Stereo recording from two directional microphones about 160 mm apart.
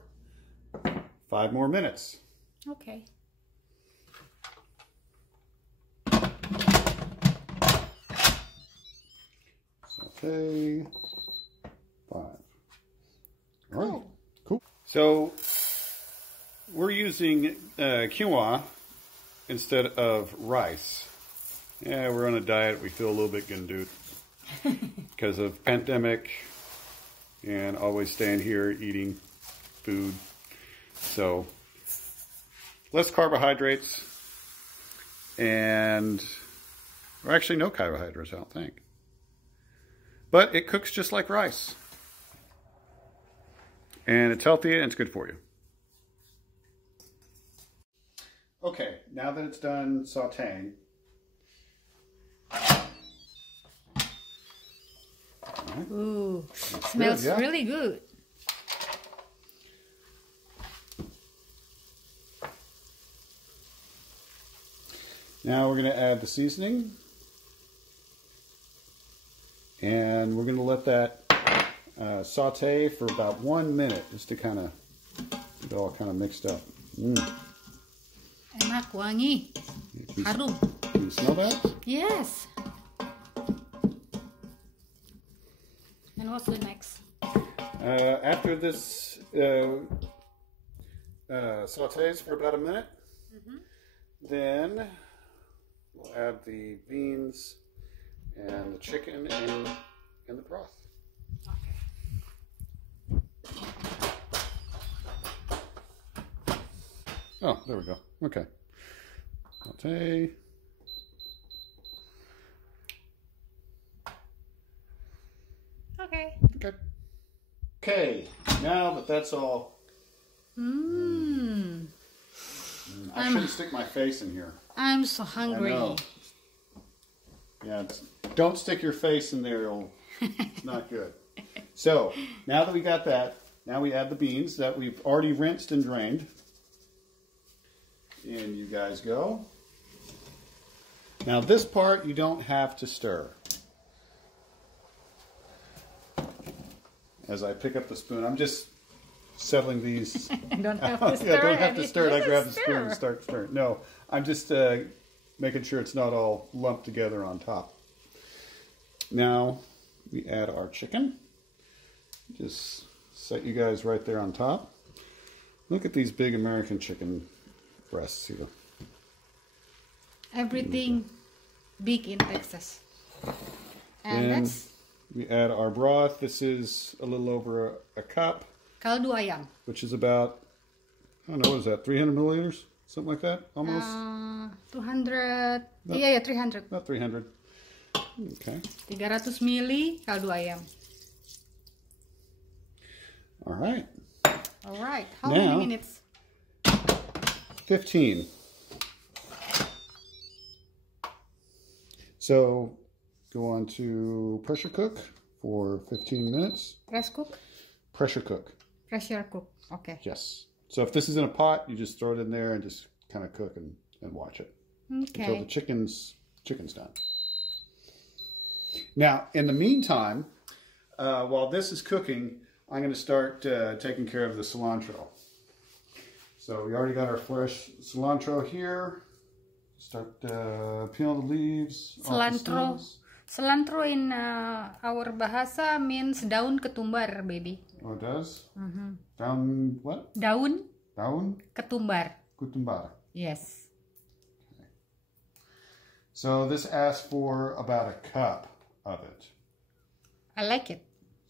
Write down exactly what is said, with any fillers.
Five more minutes. Okay. Okay. Five. All right. Cool. Cool. So we're using uh, quinoa instead of rice. Yeah, we're on a diet. We feel a little bit gundut because of pandemic and always staying here eating food. So less carbohydrates, and or actually no carbohydrates, I don't think. But it cooks just like rice. And it's healthy and it's good for you. Okay, now that it's done sauteing, ooh, it smells good, yeah? Really good. Now we're going to add the seasoning, and we're going to let that uh, saute for about one minute just to kind of get it all kind of mixed up. Mm. Enak, wangi, harum. Can you smell that? Yes. And what's the next? Uh, after this uh, uh, sautés for about a minute, mm-hmm. then we'll add the beans and the chicken in, in the broth. Okay. Oh, there we go. Okay. Saute. Okay. Okay. Okay. Now that that's all. Mmm. I I'm, shouldn't stick my face in here. I'm so hungry. I know. Yeah, it's, don't stick your face in there. It'll, it's not good. So, now that we got that, now we add the beans that we've already rinsed and drained. In you guys go. Now this part you don't have to stir. As I pick up the spoon, I'm just settling these. don't have to stir. yeah, don't have to stir it. I grab the spoon and start stirring. No, I'm just uh, making sure it's not all lumped together on top. Now we add our chicken. Just set you guys right there on top. Look at these big American chicken breasts. See them? Everything big in Texas. And, and that's... we add our broth. This is a little over a, a cup. Kaldu ayam. Which is about, I don't know, what is that, three hundred milliliters? Something like that? Almost? Uh, two hundred. About, yeah, yeah, three hundred. About three hundred. Okay. three hundred mililiters kaldu ayam. All right. All right. How now, many minutes? fifteen. So go on to pressure cook for fifteen minutes. Press cook? Pressure cook. Pressure cook, okay. Yes. So if this is in a pot, you just throw it in there and just kind of cook and, and watch it. Okay. Until the chicken's, chicken's done. Now, in the meantime, uh, while this is cooking, I'm going to start uh, taking care of the cilantro. So we already got our fresh cilantro here. Start uh, peeling the leaves. Cilantro. Cilantro in uh, our bahasa means daun ketumbar, baby. Oh, it does? Mm-hmm. Daun what? Daun. Daun? Ketumbar. Ketumbar. Yes. Okay. So this asks for about a cup of it. I like it.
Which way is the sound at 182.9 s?
45° right (ahead or behind).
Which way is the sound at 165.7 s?
55° right (ahead or behind).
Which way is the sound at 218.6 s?
40° right (ahead or behind).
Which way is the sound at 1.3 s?
55° right (ahead or behind).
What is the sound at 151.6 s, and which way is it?
Speech, 25° right (ahead or behind).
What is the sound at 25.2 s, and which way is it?
Speech, 10° left (ahead or behind).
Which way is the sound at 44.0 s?
10° left (ahead or behind).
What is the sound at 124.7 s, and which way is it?
Speech, centre (ahead or behind).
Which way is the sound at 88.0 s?
55° right (ahead or behind).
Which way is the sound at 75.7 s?
35° right (ahead or behind).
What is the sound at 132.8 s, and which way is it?
Speech, 15° right (ahead or behind).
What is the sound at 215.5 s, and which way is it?
Speech, 35° right (ahead or behind).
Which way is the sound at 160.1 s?
45° right (ahead or behind).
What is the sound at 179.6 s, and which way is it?
Speech, 45° right (ahead or behind).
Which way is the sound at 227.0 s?
5° left (ahead or behind).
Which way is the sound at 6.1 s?
10° left (ahead or behind).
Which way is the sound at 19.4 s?
10° left (ahead or behind).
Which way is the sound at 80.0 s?
45° right (ahead or behind).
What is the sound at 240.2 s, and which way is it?
Speech, 10° left (ahead or behind).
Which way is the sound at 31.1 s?
10° left (ahead or behind).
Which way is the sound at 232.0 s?
10° left (ahead or behind).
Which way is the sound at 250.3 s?
Centre (ahead or behind).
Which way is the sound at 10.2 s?
55° right (ahead or behind).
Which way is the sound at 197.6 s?
40° right (ahead or behind).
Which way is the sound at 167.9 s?
45° right (ahead or behind).